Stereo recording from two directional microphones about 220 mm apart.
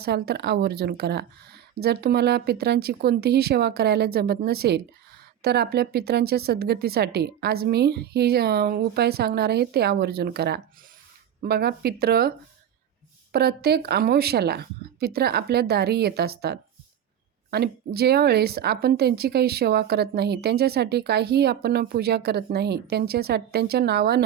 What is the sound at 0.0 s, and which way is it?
Speech, 45° right (ahead or behind).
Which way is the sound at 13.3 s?
45° right (ahead or behind).